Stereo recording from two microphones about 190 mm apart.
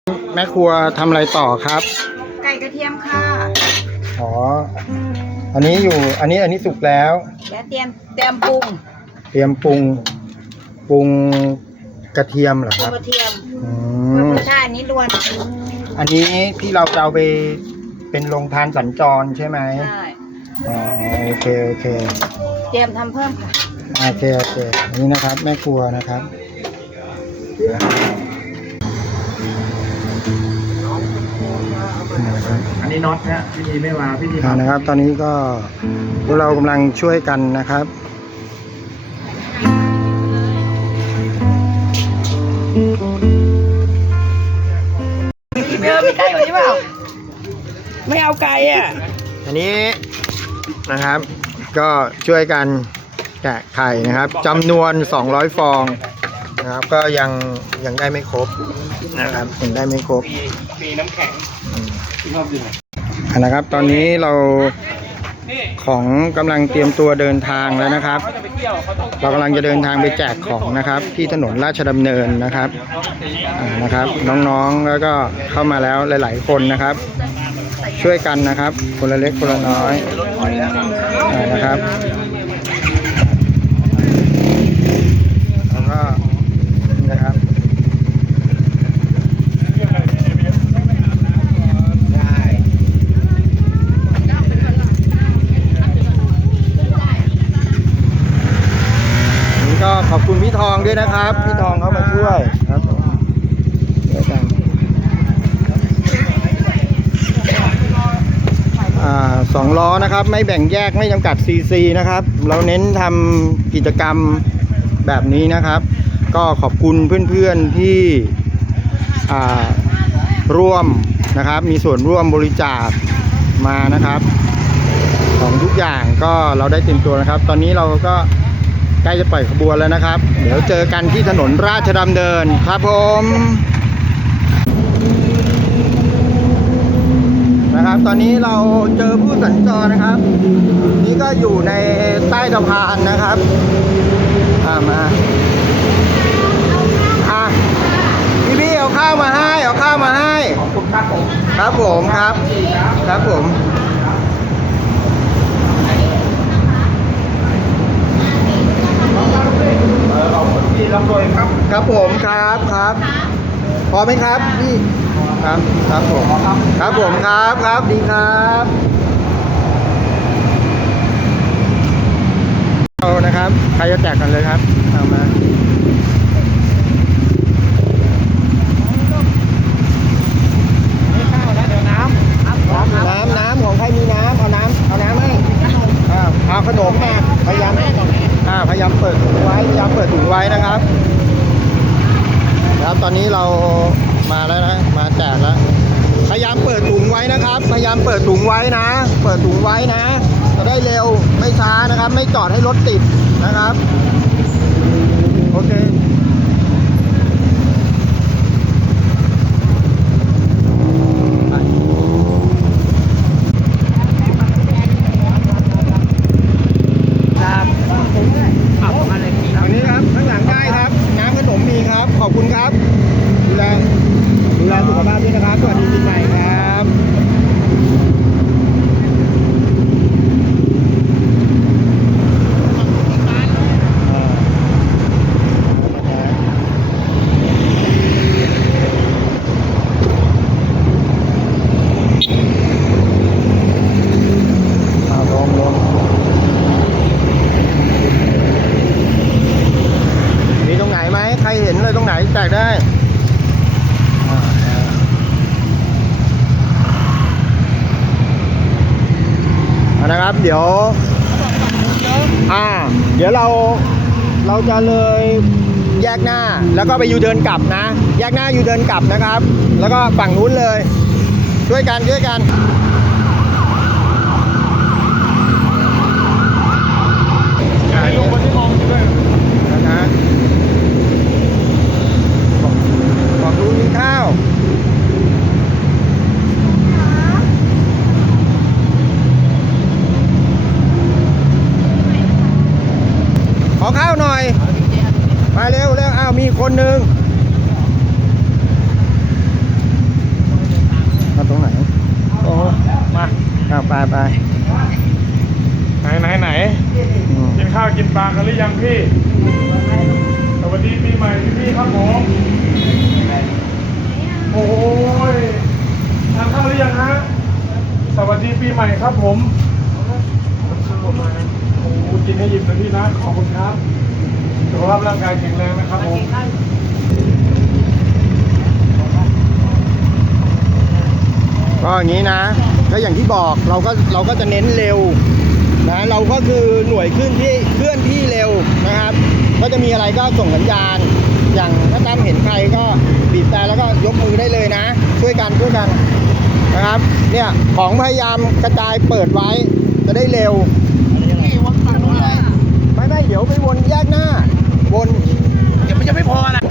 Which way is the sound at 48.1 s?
35° right (ahead or behind).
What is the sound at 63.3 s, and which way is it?
Speech, centre (ahead or behind).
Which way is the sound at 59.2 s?
10° left (ahead or behind).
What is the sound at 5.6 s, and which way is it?
Speech, 5° left (ahead or behind).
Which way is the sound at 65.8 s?
5° left (ahead or behind).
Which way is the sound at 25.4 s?
40° left (ahead or behind).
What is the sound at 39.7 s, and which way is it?
Music, 5° right (ahead or behind).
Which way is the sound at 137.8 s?
Centre (ahead or behind).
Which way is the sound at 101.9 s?
20° left (ahead or behind).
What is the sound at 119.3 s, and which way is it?
Speech, centre (ahead or behind).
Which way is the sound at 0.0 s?
10° left (ahead or behind).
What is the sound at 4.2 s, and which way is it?
Speech, 5° left (ahead or behind).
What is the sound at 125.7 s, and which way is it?
Speech, 5° right (ahead or behind).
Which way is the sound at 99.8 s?
Centre (ahead or behind).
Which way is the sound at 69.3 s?
Centre (ahead or behind).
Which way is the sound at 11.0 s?
10° left (ahead or behind).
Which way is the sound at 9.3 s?
5° left (ahead or behind).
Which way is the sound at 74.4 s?
Centre (ahead or behind).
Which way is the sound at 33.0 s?
10° left (ahead or behind).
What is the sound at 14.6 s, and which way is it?
Speech, 45° left (ahead or behind).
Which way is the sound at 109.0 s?
Centre (ahead or behind).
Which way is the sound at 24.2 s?
20° left (ahead or behind).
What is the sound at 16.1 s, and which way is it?
Speech, 10° left (ahead or behind).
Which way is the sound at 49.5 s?
Centre (ahead or behind).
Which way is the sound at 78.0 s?
Centre (ahead or behind).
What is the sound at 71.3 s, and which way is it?
Speech, centre (ahead or behind).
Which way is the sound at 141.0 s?
20° right (ahead or behind).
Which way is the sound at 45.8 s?
5° right (ahead or behind).